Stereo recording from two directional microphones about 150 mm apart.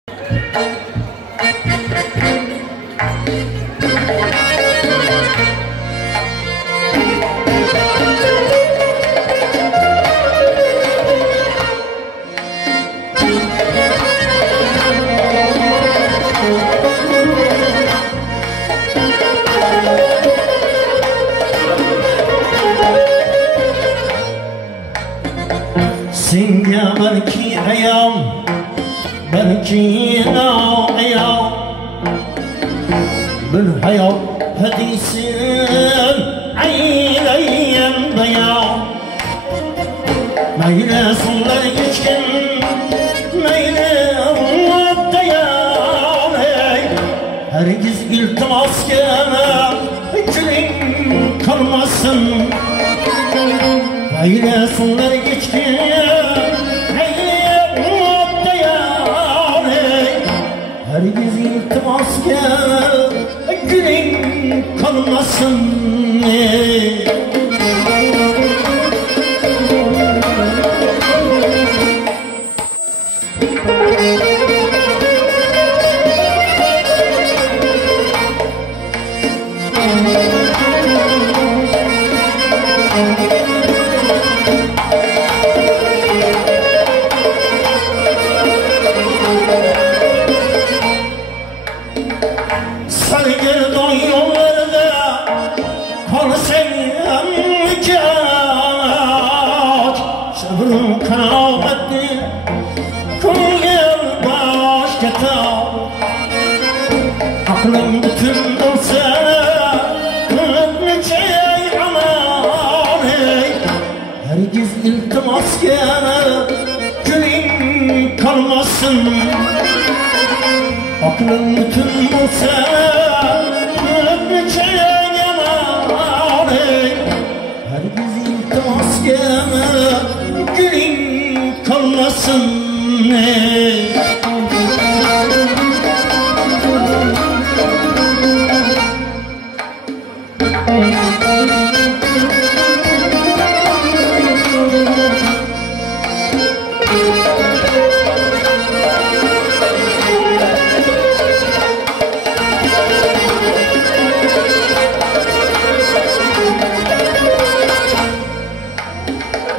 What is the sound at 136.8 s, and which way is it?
Music, 25° left (ahead or behind).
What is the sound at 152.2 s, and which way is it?
Music, 25° left (ahead or behind).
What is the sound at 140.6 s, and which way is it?
Music, 25° left (ahead or behind).